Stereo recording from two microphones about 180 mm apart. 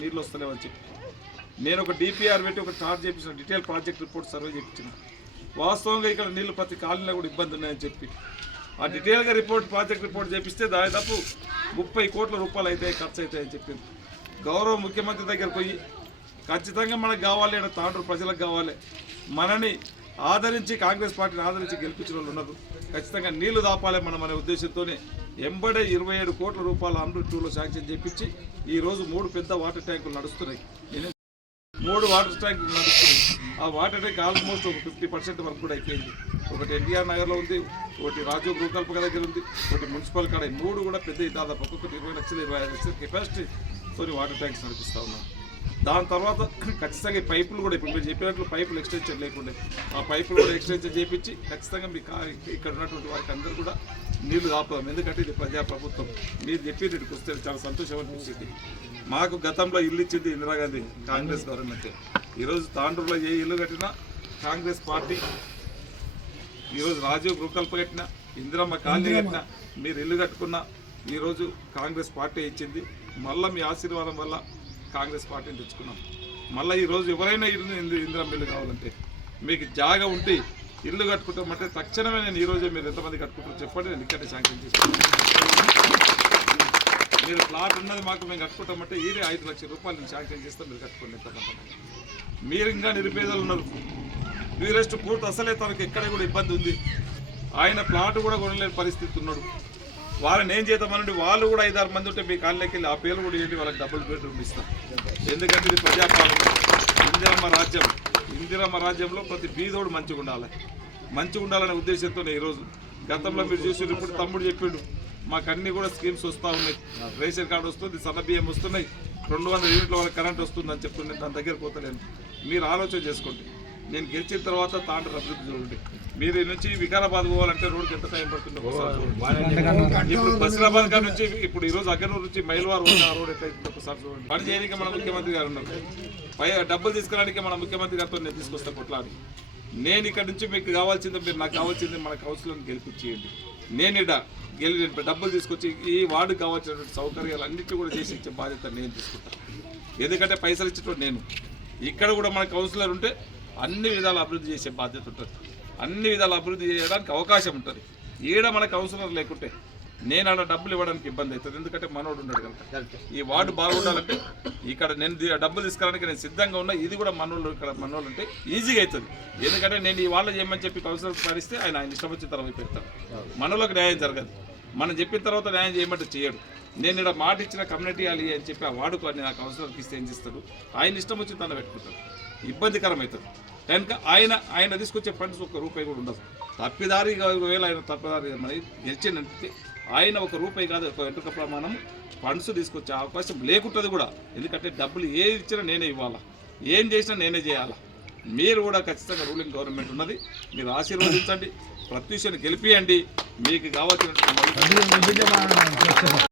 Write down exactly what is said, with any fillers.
నీళ్ళు వస్తలే వచ్చి నేను ఒక డిపిఆర్ పెట్టి ఒక చార్జ్ చేయించిన డీటెయిల్ ప్రాజెక్ట్ రిపోర్ట్ సర్వే చేయించిన వాస్తవంగా ఇక్కడ నీళ్ళు ప్రతి కాలనీలో కూడా ఇబ్బంది ఉన్నాయని చెప్పి ఆ డీటెయిల్గా రిపోర్ట్ ప్రాజెక్ట్ రిపోర్ట్ చేపిస్తే దాదాపు ముప్పై కోట్ల రూపాయలు అయితే ఖర్చు అవుతాయని చెప్పింది. గౌరవ ముఖ్యమంత్రి దగ్గరకు పోయి ఖచ్చితంగా మనకు కావాలి అంటే తాండ్రు ప్రజలకు కావాలి, మనని ఆదరించి కాంగ్రెస్ పార్టీని ఆదరించి గెలిపించిన వాళ్ళు ఉన్నారు, ఖచ్చితంగా నీళ్లు దాపాలి మనం అనే ఉద్దేశంతోనే ఎంబడే ఇరవై ఏడు కోట్ల రూపాయలు హండ్రెడ్ టూలో శాంక్షన్ చేపించి ఈరోజు మూడు పెద్ద వాటర్ ట్యాంకులు నడుస్తున్నాయి. మూడు వాటర్ ట్యాంకులు నడుస్తున్నాయి. ఆ వాటర్ ట్యాంక్ ఆల్మోస్ట్ ఒక ఫిఫ్టీ పర్సెంట్ వరకు కూడా అయిపోయింది. ఒకటి ఎన్టీఆర్ నగర్లో ఉంది, ఒకటి రాజీవ్ గృహకల్పక దగ్గర ఉంది, ఒకటి మున్సిపల్ కాడ. మూడు కూడా పెద్ద దాదాపు ఒక్కొక్కటి ఇరవై లక్షలు ఇరవై ఐదు లక్షల కెపాసిటీతో వాటర్ ట్యాంక్స్ నడిపిస్తూ ఉన్నాం. దాని తర్వాత ఖచ్చితంగా పైపులు కూడా ఇప్పుడు మీరు చెప్పినట్లు పైపులు ఎక్స్టెన్షన్ లేకుండా ఆ పైపులు కూడా ఎక్స్టెన్షన్ చేయించి ఖచ్చితంగా మీ ఇక్కడ ఉన్నటువంటి వారికి అందరూ కూడా నీళ్లు ఆపుదాం. ఎందుకంటే ఇది ప్రజాప్రభుత్వం. మీరు చెప్పి ఇక్కడికి వస్తే చాలా సంతోషం అనిపించింది. మాకు గతంలో ఇల్లు ఇచ్చింది ఇందిరాగాంధీ కాంగ్రెస్ గవర్నమెంట్. ఈరోజు తాండ్రులో ఏ ఇల్లు కట్టినా కాంగ్రెస్ పార్టీ. ఈరోజు రాజీవ్ గృహకల్ప కట్టినా, ఇందిరమ్మ కాలనీ కట్టినా, మీరు ఇల్లు కట్టుకున్నా ఈరోజు కాంగ్రెస్ పార్టీ ఇచ్చింది. మళ్ళీ మీ ఆశీర్వాదం వల్ల కాంగ్రెస్ పార్టీని తెచ్చుకున్నాం. మళ్ళీ ఈరోజు ఎవరైనా ఇల్లు ఇందిరమ్మ ఇల్లు కావాలంటే మీకు జాగా ఉంటే ఇల్లు కట్టుకుంటామంటే తక్షణమే నేను ఈరోజే మీరు ఎంతమంది కట్టుకుంటారో చెప్పండి, నేను ఇక్కడే శాంక్షన్ చేస్తాను. మీరు ప్లాట్ ఉన్నది మాకు మేము కట్టుకుంటామంటే ఈడే ఐదు లక్షల రూపాయలు నేను శాంక్షన్ చేస్తాను, మీరు కట్టుకోండి ఎంతమంది. మీరు ఇంకా నిరుపేదలు ఉన్నారు. వీరెస్ట్ పూర్తి అసలే తనకు ఎక్కడ కూడా ఇబ్బంది ఉంది. ఆయన ప్లాట్ కూడా కొనలేని పరిస్థితి ఉన్నాడు. వాళ్ళని ఏం చేద్దామనండి, వాళ్ళు కూడా ఐదారు మంది ఉంటే మీ కాళ్ళకి వెళ్ళి ఆ పేర్లు కూడా ఏంటి వాళ్ళకి డబుల్ బెడ్రూమ్ ఇస్తాం. ఎందుకంటే ఇది ప్రజాపాలన, ఇందిరమ్మ రాజ్యం. ఇందిరమ్మ రాజ్యంలో ప్రతి బీదోడు మంచిగా ఉండాలి. మంచిగా ఉండాలనే ఉద్దేశంతోనే ఈరోజు గతంలో మీరు చూసి ఇప్పుడు తమ్ముడు చెప్పిండు మాకు అన్నీ కూడా స్కీమ్స్ వస్తూ ఉన్నాయి. రేషన్ కార్డు వస్తుంది, సన్న బియ్యం వస్తున్నాయి, రెండు వందల యూనిట్ల వాళ్ళకి కరెంట్ వస్తుందని చెప్తుంది. దాని దగ్గర పోతలేను. మీరు ఆలోచన చేసుకోండి. నేను గెలిచిన తర్వాత తాండ్రు అభివృద్ధి చూడండి. మీరు నుంచి వికారాబాద్ పోవాలంటే రోడ్డుకి ఎంత టైం పడుతుందో ఒకసారి చూడండి. ఇప్పుడు బసిరాబాద్ గారి నుంచి ఇప్పుడు ఈరోజు అగ్గనూరు నుంచి మైలవారు ఆ రోడ్ ఎట్లా అవుతుందో ఒకసారి చూడండి. పని చేయడానికి మన ముఖ్యమంత్రి గారు ఉన్నారు. పై డబ్బులు తీసుకురావడానికి మన ముఖ్యమంత్రి గారితో నేను తీసుకొస్తా కొట్లాడి. నేను ఇక్కడ నుంచి మీకు కావాల్సింది, మీరు నాకు కావాల్సింది మన కౌన్సిలర్ని గెలిపించేయండి. నేను ఇక్కడ గెలి డబ్బులు తీసుకొచ్చి ఈ వార్డుకు కావాల్సినటువంటి సౌకర్యాలు అన్నింటినీ కూడా చేసి ఇచ్చే బాధ్యత నేను తీసుకుంటాను. ఎందుకంటే పైసలు ఇచ్చేటప్పుడు నేను ఇక్కడ కూడా మన కౌన్సిలర్ ఉంటే అన్ని విధాలు అభివృద్ధి చేసే బాధ్యత ఉంటుంది. అన్ని విధాలు అభివృద్ధి చేయడానికి అవకాశం ఉంటుంది. ఈడ మన కౌన్సిలర్ లేకుంటే నేను అలా డబ్బులు ఇవ్వడానికి ఇబ్బంది అవుతుంది. ఎందుకంటే మనోడు ఉన్నాడు కనుక. ఈ వార్డు బాగుండాలంటే ఇక్కడ నేను డబ్బులు తీసుకురావడానికి నేను సిద్ధంగా ఉన్నా. ఇది కూడా మనోళ్ళు ఇక్కడ మనోళ్ళు అంటే ఈజీగా అవుతుంది. ఎందుకంటే నేను ఈ వాళ్ళు చేయమని చెప్పి కౌన్సిలర్ పారిస్తే ఆయన ఆయన ఇష్టం వచ్చిన తర్వాత పెడతాడు. మనోళ్ళకి న్యాయం జరగదు. మనం చెప్పిన తర్వాత న్యాయం చేయమంటే చేయడు. నేను ఇక్కడ మాట ఇచ్చిన కమ్యూనిటీ అలీ అని చెప్పి ఆ వార్డుకు అని నా కౌన్సిలర్కి ఇస్తే ఏం చేస్తాడు, ఆయన ఇష్టం వచ్చి తన పెట్టుకుంటాడు. ఇబ్బందికరం అవుతుంది కనుక ఆయన ఆయన తీసుకొచ్చే ఫండ్స్ ఒక్క రూపాయి కూడా ఉండదు. తప్పిదారి ఒకవేళ ఆయన తప్పిదారి గెలిచిందంటే ఆయన ఒక రూపాయి కాదు ఒక వెంట్రుక ప్రమాణం ఫండ్స్ తీసుకొచ్చే అవకాశం లేకుంటుంది కూడా. ఎందుకంటే డబ్బులు ఏది ఇచ్చినా నేనే ఇవ్వాలా, ఏం చేసినా నేనే చేయాలా. మీరు కూడా ఖచ్చితంగా రూలింగ్ గవర్నమెంట్ ఉన్నది, మీరు ఆశీర్వదించండి, ప్రత్యూషను గెలిపియండి. మీకు కావాల్సిన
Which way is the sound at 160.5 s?
10° left (ahead or behind).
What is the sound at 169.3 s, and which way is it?
A man's voice, 10° left (ahead or behind).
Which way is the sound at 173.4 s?
5° left (ahead or behind).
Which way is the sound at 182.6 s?
15° left (ahead or behind).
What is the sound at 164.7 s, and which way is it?
A man's voice, 20° left (ahead or behind).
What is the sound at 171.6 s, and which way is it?
A man's voice, 15° left (ahead or behind).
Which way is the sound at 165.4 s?
5° left (ahead or behind).